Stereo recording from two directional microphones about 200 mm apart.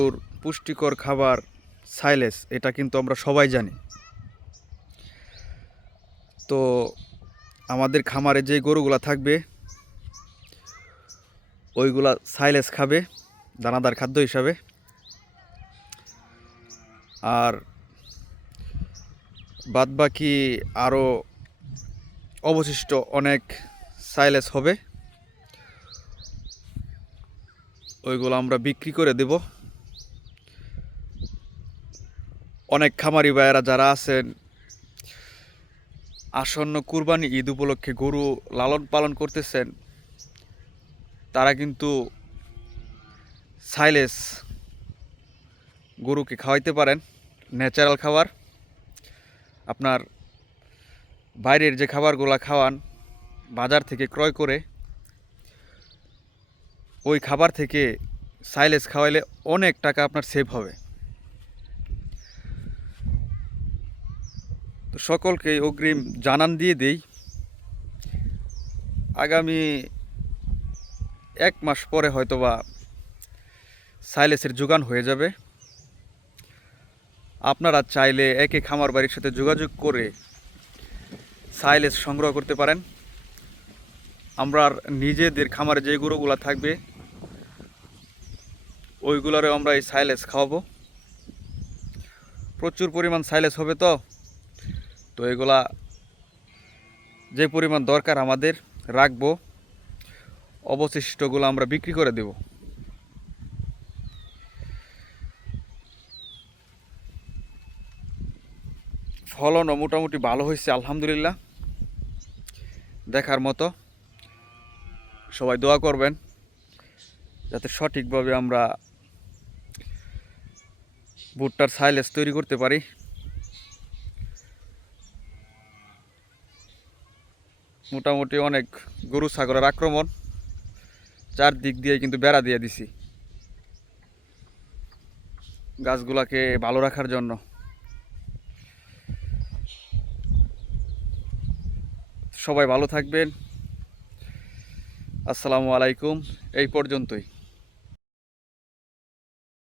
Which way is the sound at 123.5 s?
60° left (ahead or behind).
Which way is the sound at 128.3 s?
5° left (ahead or behind).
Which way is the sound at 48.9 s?
5° left (ahead or behind).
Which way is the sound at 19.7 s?
5° left (ahead or behind).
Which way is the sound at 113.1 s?
5° left (ahead or behind).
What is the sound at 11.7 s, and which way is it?
Speech, 10° left (ahead or behind).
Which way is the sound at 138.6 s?
5° left (ahead or behind).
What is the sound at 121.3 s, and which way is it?
Speech, 10° left (ahead or behind).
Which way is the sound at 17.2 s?
5° left (ahead or behind).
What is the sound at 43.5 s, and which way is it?
Speech, 5° left (ahead or behind).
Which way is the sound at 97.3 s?
5° left (ahead or behind).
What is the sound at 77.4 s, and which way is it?
A man's voice, 5° left (ahead or behind).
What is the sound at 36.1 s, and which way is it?
Speech, centre (ahead or behind).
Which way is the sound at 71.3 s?
5° left (ahead or behind).